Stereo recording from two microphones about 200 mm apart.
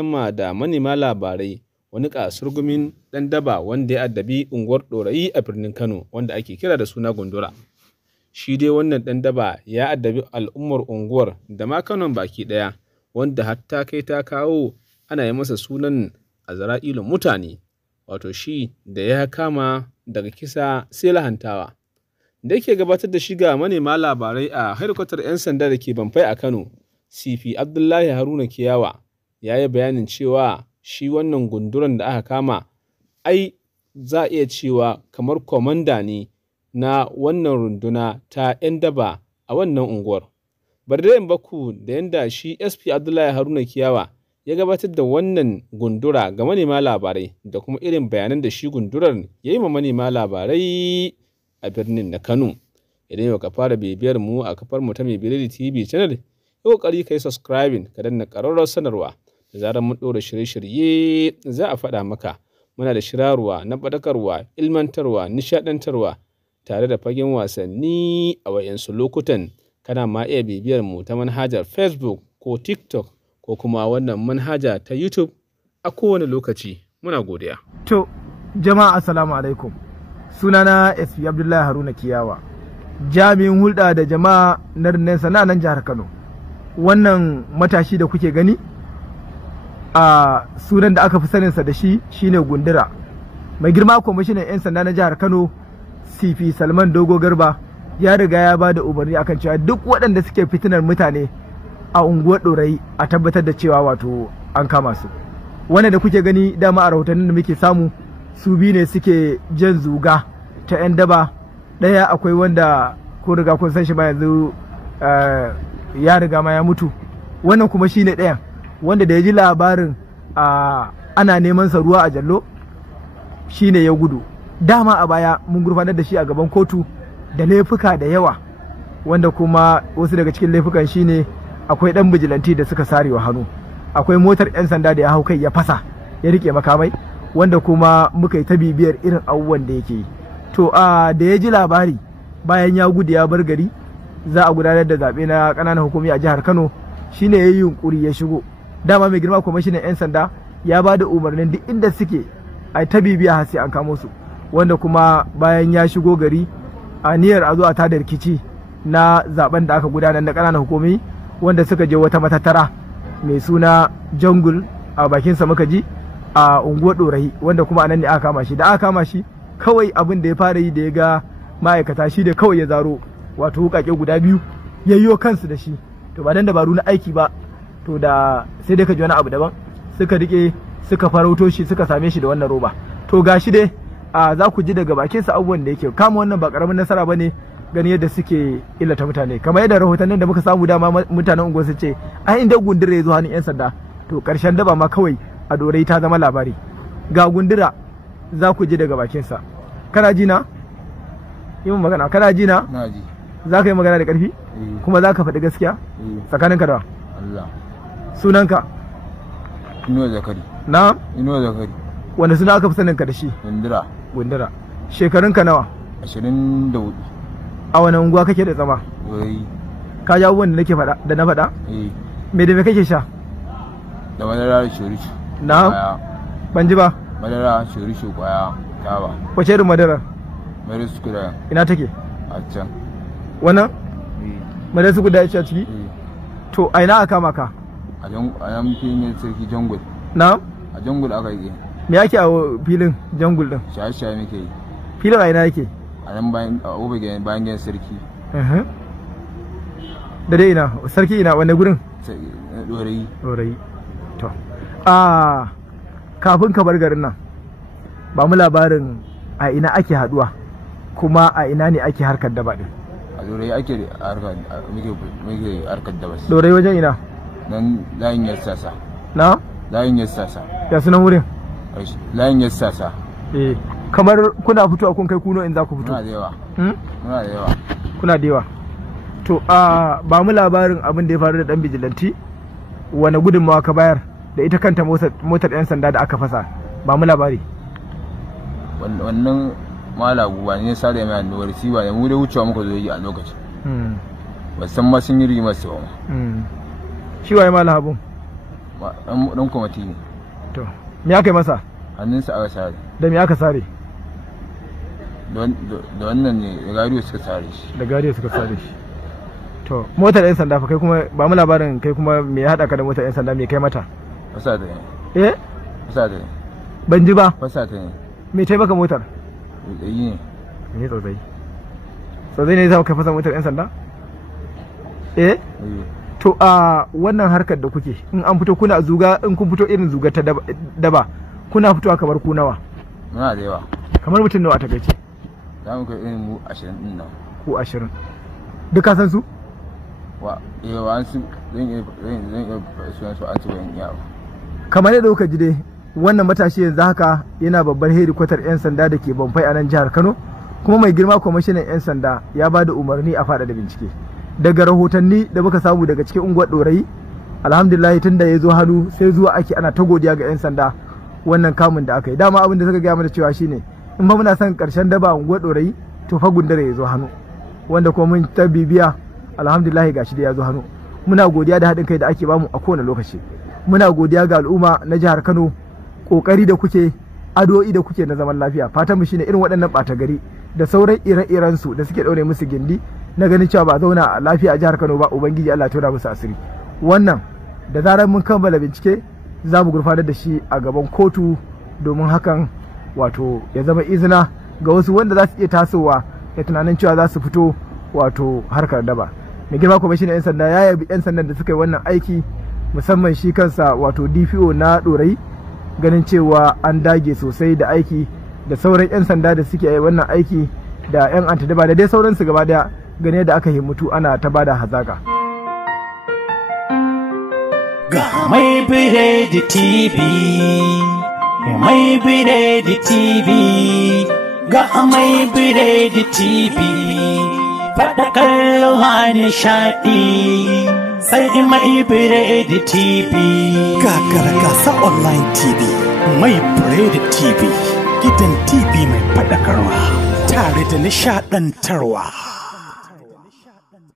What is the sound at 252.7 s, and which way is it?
A man's voice, 10° right (ahead or behind).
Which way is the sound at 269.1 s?
15° left (ahead or behind).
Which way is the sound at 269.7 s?
5° right (ahead or behind).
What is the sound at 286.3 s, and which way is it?
A man's voice, 20° left (ahead or behind).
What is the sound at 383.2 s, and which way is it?
Speech, 10° left (ahead or behind).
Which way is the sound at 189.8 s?
15° left (ahead or behind).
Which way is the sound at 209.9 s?
5° right (ahead or behind).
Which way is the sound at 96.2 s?
Centre (ahead or behind).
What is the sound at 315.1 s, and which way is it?
A man's voice, centre (ahead or behind).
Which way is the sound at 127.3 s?
Centre (ahead or behind).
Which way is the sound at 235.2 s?
Centre (ahead or behind).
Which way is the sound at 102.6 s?
Centre (ahead or behind).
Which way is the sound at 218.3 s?
Centre (ahead or behind).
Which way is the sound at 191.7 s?
Centre (ahead or behind).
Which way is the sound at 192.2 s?
15° left (ahead or behind).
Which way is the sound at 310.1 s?
Centre (ahead or behind).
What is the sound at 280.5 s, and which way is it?
A man's voice, 10° left (ahead or behind).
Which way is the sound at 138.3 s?
Centre (ahead or behind).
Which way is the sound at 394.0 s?
20° left (ahead or behind).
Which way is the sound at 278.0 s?
10° left (ahead or behind).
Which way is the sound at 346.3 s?
20° left (ahead or behind).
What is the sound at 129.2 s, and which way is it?
Speech, 15° left (ahead or behind).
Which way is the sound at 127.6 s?
15° left (ahead or behind).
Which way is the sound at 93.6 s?
10° left (ahead or behind).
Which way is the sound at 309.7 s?
20° left (ahead or behind).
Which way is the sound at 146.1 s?
Centre (ahead or behind).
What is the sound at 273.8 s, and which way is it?
A man's voice, 15° left (ahead or behind).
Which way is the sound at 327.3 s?
5° left (ahead or behind).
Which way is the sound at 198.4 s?
5° left (ahead or behind).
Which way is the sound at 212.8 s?
5° left (ahead or behind).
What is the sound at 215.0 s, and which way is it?
A man's voice, 10° left (ahead or behind).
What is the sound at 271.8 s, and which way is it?
Speech, 5° right (ahead or behind).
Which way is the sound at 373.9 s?
20° left (ahead or behind).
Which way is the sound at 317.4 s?
5° right (ahead or behind).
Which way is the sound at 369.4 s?
20° left (ahead or behind).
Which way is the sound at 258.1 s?
25° left (ahead or behind).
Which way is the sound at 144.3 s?
15° left (ahead or behind).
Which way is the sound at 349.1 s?
20° left (ahead or behind).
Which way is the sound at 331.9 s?
15° left (ahead or behind).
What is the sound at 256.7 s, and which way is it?
Speech, centre (ahead or behind).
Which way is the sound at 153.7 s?
10° left (ahead or behind).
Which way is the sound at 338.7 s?
15° left (ahead or behind).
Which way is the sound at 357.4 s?
15° left (ahead or behind).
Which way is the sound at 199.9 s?
15° left (ahead or behind).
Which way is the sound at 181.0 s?
15° left (ahead or behind).